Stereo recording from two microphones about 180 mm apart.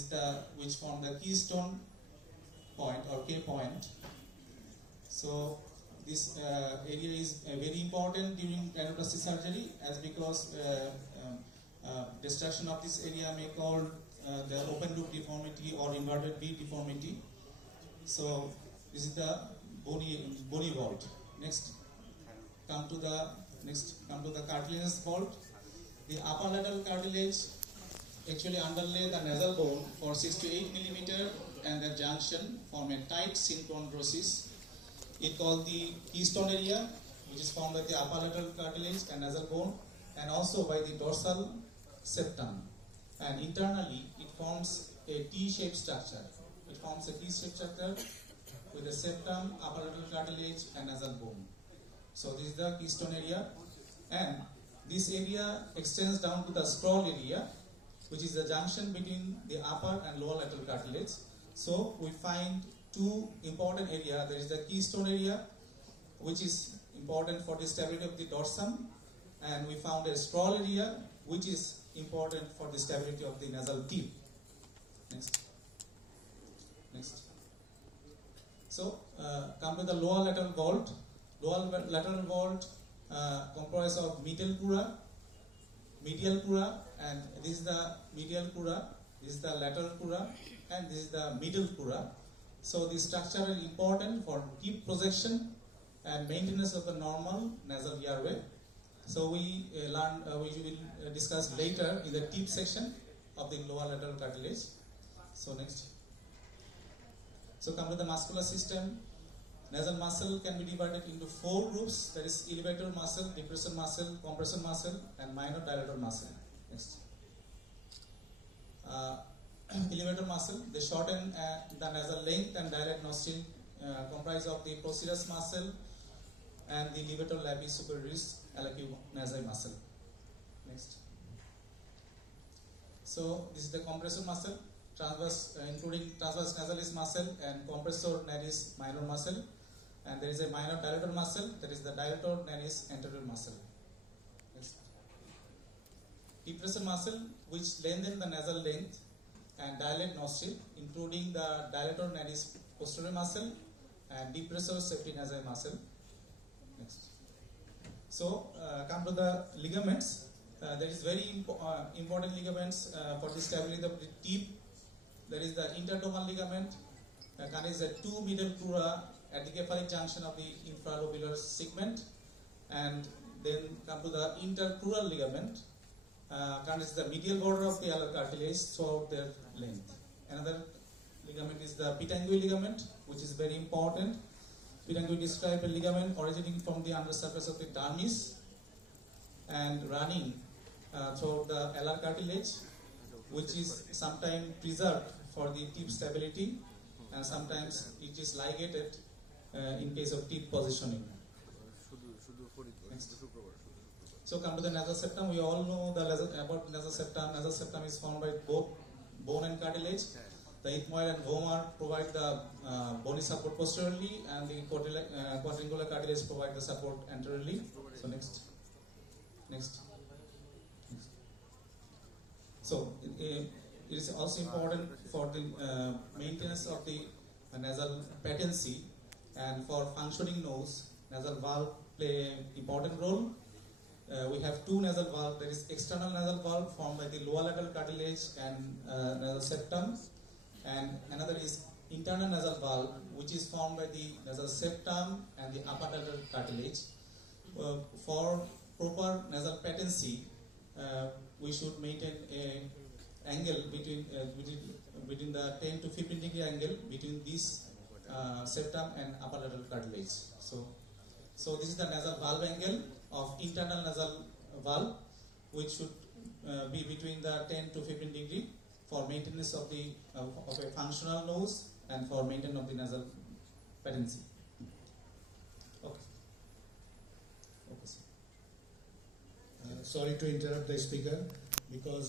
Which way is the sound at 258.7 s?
40° right (ahead or behind).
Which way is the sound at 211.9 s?
40° right (ahead or behind).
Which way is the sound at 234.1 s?
40° right (ahead or behind).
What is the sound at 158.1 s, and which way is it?
A man's voice, 40° right (ahead or behind).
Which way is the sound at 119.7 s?
40° right (ahead or behind).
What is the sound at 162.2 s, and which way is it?
A man's voice, 40° right (ahead or behind).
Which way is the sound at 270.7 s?
40° right (ahead or behind).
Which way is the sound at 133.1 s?
35° right (ahead or behind).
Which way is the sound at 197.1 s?
40° right (ahead or behind).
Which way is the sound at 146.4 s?
40° right (ahead or behind).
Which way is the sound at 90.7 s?
40° right (ahead or behind).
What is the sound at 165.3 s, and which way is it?
A man's voice, 40° right (ahead or behind).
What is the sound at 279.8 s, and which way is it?
Speech, 40° right (ahead or behind).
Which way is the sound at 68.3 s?
40° right (ahead or behind).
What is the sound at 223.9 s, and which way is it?
A man's voice, 35° right (ahead or behind).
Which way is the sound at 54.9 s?
40° right (ahead or behind).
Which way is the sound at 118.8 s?
40° right (ahead or behind).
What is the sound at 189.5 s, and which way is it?
A man's voice, 40° right (ahead or behind).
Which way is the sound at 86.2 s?
40° right (ahead or behind).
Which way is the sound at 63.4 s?
40° right (ahead or behind).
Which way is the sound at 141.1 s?
40° right (ahead or behind).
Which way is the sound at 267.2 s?
40° right (ahead or behind).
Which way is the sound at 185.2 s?
35° right (ahead or behind).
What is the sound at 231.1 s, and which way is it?
A man's voice, 40° right (ahead or behind).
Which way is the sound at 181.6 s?
40° right (ahead or behind).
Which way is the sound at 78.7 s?
40° right (ahead or behind).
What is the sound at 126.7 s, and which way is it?
A man's voice, 40° right (ahead or behind).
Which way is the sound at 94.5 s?
40° right (ahead or behind).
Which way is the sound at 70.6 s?
40° right (ahead or behind).